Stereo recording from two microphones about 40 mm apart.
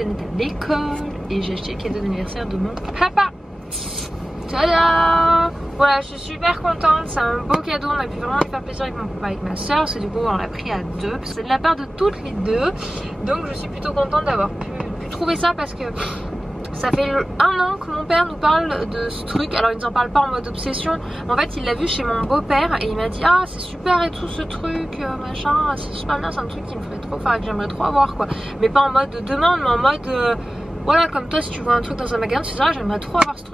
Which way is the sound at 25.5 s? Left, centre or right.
Centre.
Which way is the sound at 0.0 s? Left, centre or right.
Centre.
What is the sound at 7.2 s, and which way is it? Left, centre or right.
A woman's voice, centre.